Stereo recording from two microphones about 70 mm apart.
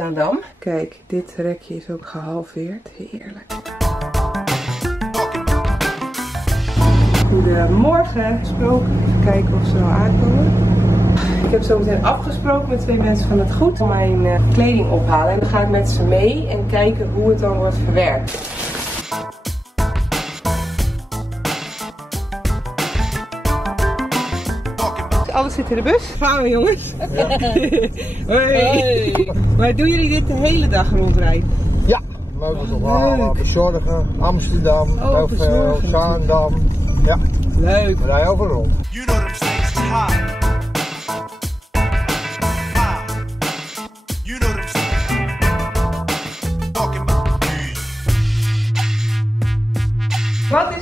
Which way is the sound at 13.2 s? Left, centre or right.
Right.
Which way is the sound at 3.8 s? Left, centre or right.
Centre.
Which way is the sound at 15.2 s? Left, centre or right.
Left.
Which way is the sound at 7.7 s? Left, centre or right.
Right.